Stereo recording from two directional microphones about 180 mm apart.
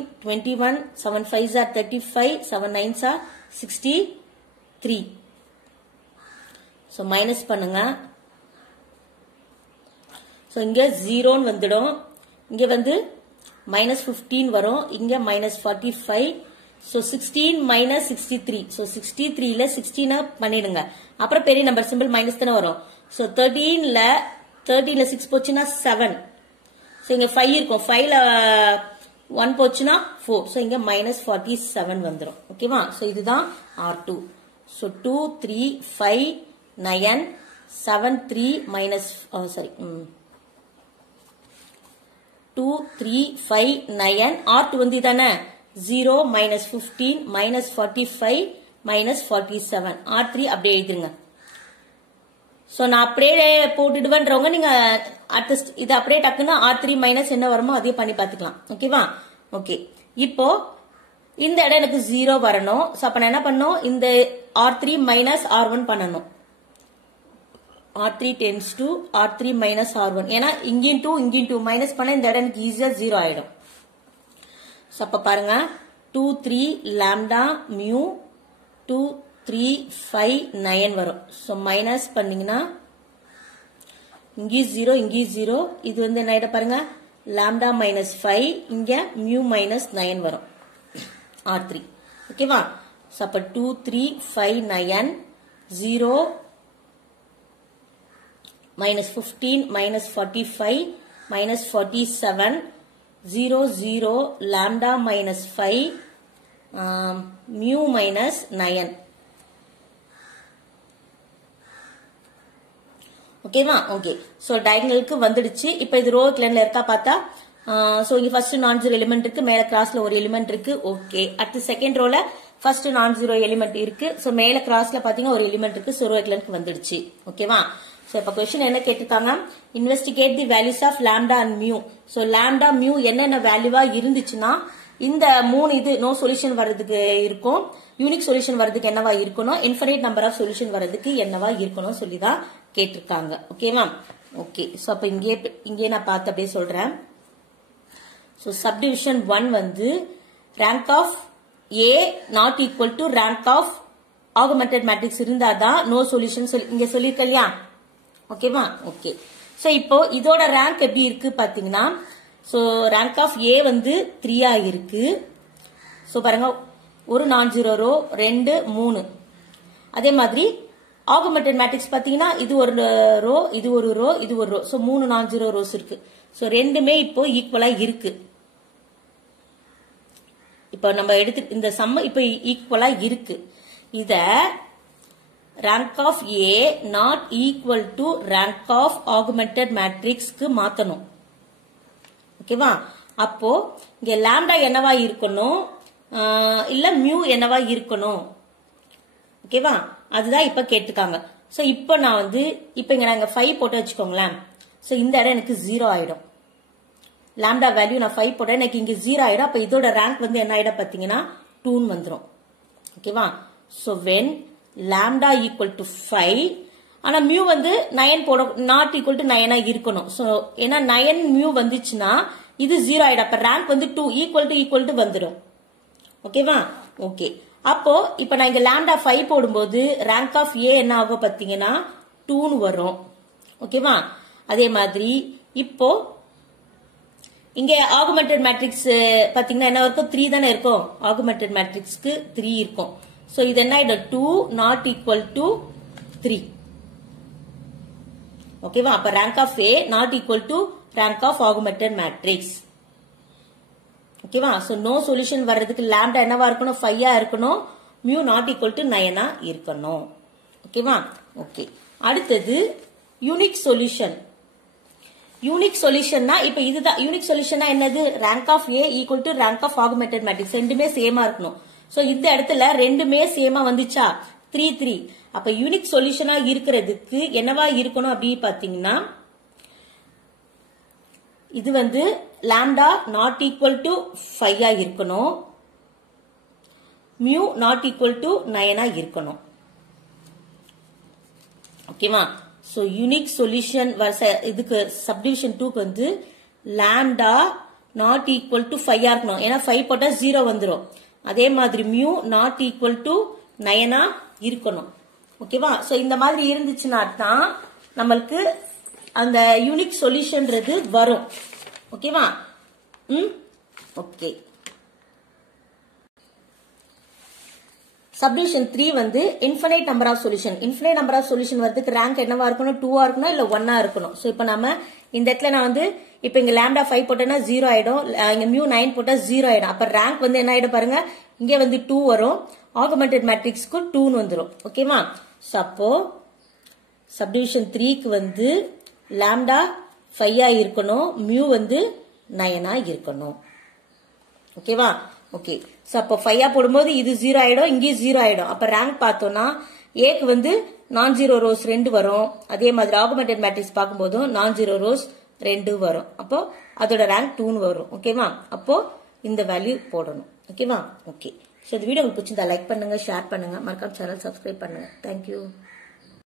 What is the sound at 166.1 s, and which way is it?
A woman's voice, 20° left (ahead or behind).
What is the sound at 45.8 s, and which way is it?
A woman's voice, 35° left (ahead or behind).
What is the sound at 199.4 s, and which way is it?
A woman's voice, 35° left (ahead or behind).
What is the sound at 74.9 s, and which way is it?
A woman's voice, 30° left (ahead or behind).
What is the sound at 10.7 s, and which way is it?
A woman's voice, 35° left (ahead or behind).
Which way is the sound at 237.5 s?
35° left (ahead or behind).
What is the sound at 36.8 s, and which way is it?
A woman's voice, 30° left (ahead or behind).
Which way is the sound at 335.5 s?
30° left (ahead or behind).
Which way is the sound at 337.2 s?
30° left (ahead or behind).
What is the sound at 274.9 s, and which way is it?
A woman's voice, 25° left (ahead or behind).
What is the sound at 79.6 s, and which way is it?
A woman's voice, 35° left (ahead or behind).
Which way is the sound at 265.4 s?
30° left (ahead or behind).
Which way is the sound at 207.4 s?
25° left (ahead or behind).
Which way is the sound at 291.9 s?
30° left (ahead or behind).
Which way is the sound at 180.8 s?
35° left (ahead or behind).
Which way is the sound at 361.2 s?
30° left (ahead or behind).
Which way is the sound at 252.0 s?
30° left (ahead or behind).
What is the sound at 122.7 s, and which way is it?
A woman's voice, 20° left (ahead or behind).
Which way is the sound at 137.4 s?
25° left (ahead or behind).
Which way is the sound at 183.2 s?
20° left (ahead or behind).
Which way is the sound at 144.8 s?
20° left (ahead or behind).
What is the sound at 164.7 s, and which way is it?
Speech, 30° left (ahead or behind).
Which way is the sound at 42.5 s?
30° left (ahead or behind).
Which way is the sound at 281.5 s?
25° left (ahead or behind).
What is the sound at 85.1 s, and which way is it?
A woman's voice, 30° left (ahead or behind).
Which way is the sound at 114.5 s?
20° left (ahead or behind).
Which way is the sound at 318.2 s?
20° left (ahead or behind).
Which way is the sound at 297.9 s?
35° left (ahead or behind).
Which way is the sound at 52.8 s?
30° left (ahead or behind).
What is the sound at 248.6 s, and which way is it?
Speech, 30° left (ahead or behind).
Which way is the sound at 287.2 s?
25° left (ahead or behind).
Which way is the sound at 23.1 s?
35° left (ahead or behind).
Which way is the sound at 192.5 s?
30° left (ahead or behind).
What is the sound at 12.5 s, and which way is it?
A woman's voice, 30° left (ahead or behind).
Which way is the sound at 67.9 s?
30° left (ahead or behind).